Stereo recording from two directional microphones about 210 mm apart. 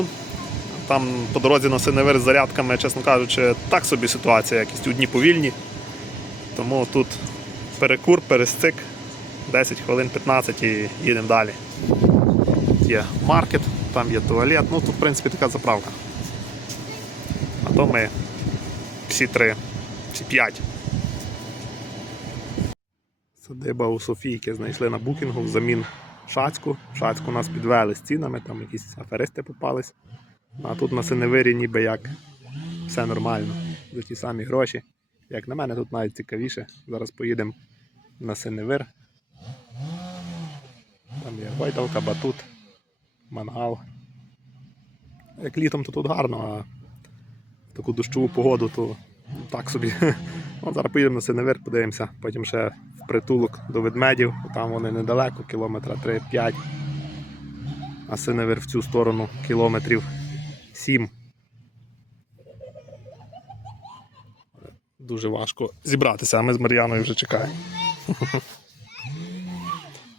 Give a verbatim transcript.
Там по дорозі на Синевир з зарядками, чесно кажучи, так собі ситуація, якісь одні повільні. Тому тут перекур, пересцик, десять хвилин, п'ятнадцять і їдемо далі. Є маркет, там є туалет, ну тут в принципі така заправка. А то ми всі три, всі п'ять. Садиба у Софійки знайшли на букінгу взамін Шацьку. Шацьку нас підвели з цінами, там якісь аферисти попались. А тут на Синевирі ніби як все нормально, за ті самі гроші. Як на мене, тут навіть цікавіше. Зараз поїдемо на Синевир. Там є гойдалка, батут, мангал. Як літом, то тут гарно, а в таку дощову погоду, то так собі. От зараз поїдемо на Синевир, подивимося, потім ще в притулок до ведмедів, там вони недалеко, кілометра три-п'ять. А Синевир в цю сторону кілометрів сім. Дуже важко зібратися, а ми з Мар'яною вже чекаємо.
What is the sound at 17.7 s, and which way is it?
Speech, 10° right (ahead or behind).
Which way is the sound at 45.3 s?
10° left (ahead or behind).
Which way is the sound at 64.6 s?
20° left (ahead or behind).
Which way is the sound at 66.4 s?
20° left (ahead or behind).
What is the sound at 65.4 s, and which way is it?
Speech, 35° left (ahead or behind).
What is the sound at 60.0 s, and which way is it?
Music, 55° left (ahead or behind).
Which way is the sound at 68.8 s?
55° left (ahead or behind).